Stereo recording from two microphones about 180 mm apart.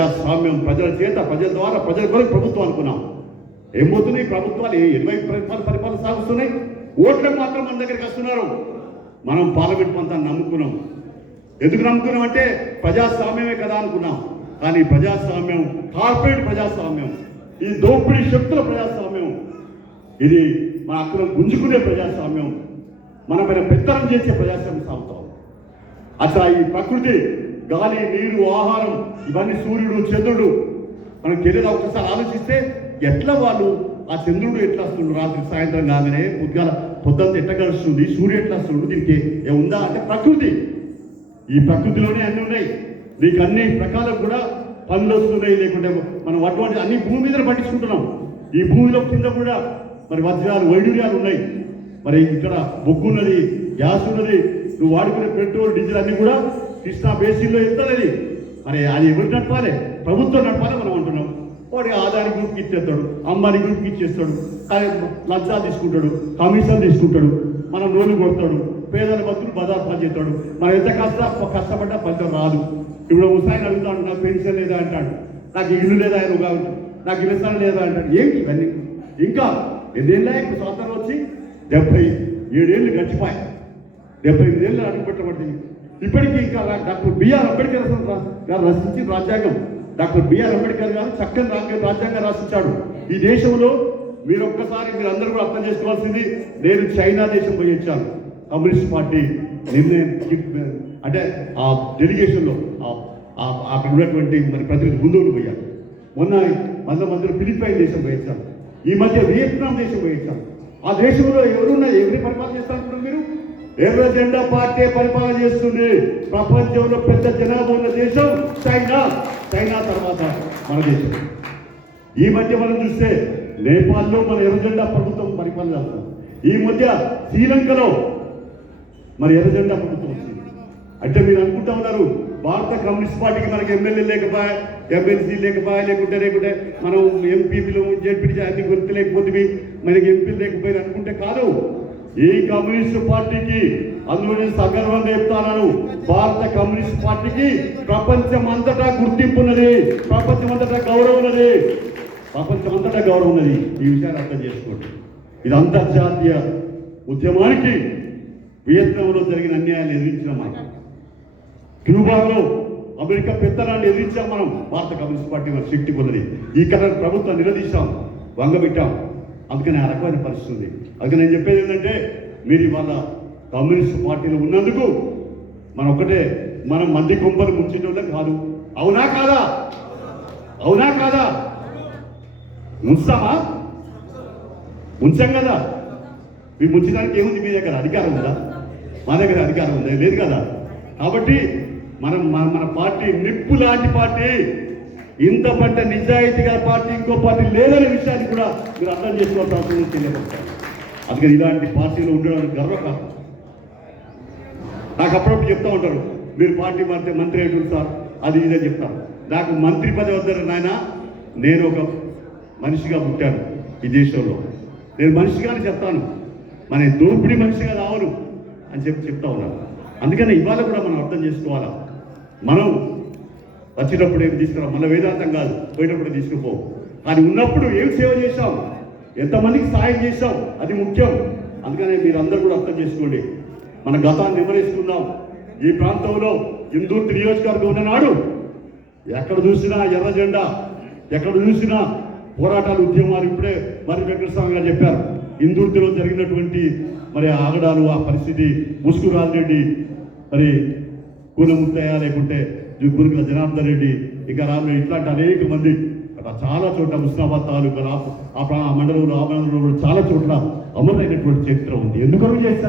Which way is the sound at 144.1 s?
40° right (ahead or behind).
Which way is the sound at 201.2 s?
45° right (ahead or behind).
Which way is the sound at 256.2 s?
45° right (ahead or behind).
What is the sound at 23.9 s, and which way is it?
A man's voice, 40° right (ahead or behind).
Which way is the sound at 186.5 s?
45° right (ahead or behind).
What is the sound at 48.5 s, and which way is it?
A man's voice, 35° right (ahead or behind).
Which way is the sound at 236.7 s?
40° right (ahead or behind).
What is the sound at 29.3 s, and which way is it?
A man's voice, 35° right (ahead or behind).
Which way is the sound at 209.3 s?
40° right (ahead or behind).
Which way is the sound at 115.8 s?
50° right (ahead or behind).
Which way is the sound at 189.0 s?
40° right (ahead or behind).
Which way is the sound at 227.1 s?
45° right (ahead or behind).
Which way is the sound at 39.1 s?
40° right (ahead or behind).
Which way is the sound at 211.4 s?
10° left (ahead or behind).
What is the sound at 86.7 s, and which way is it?
A man's voice, 40° right (ahead or behind).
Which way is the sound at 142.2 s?
45° right (ahead or behind).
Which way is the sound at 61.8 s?
40° right (ahead or behind).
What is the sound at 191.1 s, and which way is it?
A man's voice, 45° right (ahead or behind).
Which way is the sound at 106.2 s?
45° right (ahead or behind).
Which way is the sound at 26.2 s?
40° right (ahead or behind).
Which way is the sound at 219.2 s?
45° right (ahead or behind).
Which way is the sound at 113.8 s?
45° right (ahead or behind).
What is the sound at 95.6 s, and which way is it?
A man's voice, 40° right (ahead or behind).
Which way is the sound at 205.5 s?
45° right (ahead or behind).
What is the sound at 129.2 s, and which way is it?
A man's voice, 35° right (ahead or behind).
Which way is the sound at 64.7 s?
40° right (ahead or behind).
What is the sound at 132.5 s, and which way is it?
A man's voice, 55° right (ahead or behind).